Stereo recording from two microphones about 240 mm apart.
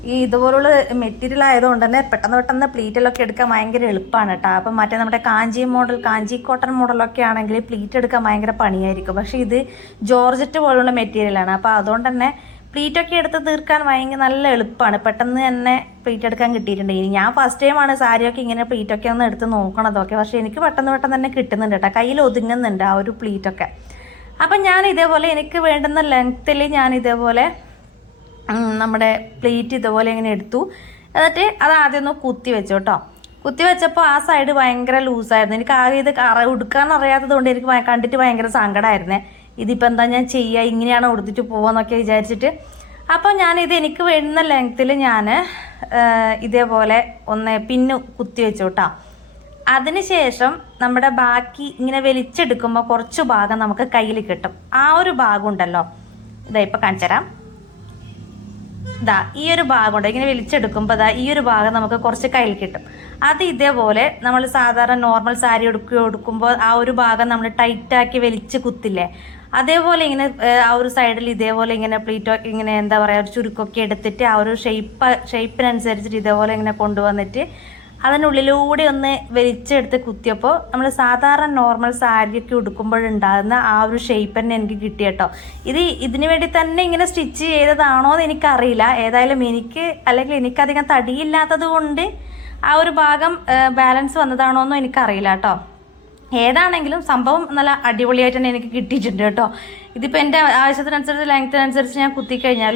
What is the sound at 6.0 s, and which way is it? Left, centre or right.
A woman's voice, left.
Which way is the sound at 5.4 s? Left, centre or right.
Centre.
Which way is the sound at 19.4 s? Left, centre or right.
Left.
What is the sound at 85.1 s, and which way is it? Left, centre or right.
A woman's voice, left.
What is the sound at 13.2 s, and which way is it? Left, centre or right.
A woman's voice, left.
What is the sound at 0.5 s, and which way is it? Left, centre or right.
A woman's voice, left.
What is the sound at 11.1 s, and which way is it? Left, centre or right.
A woman's voice, left.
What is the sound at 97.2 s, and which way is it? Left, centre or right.
Speech, centre.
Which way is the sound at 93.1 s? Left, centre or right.
Left.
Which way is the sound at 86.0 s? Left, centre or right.
Left.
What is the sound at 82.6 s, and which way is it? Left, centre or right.
A woman's voice, left.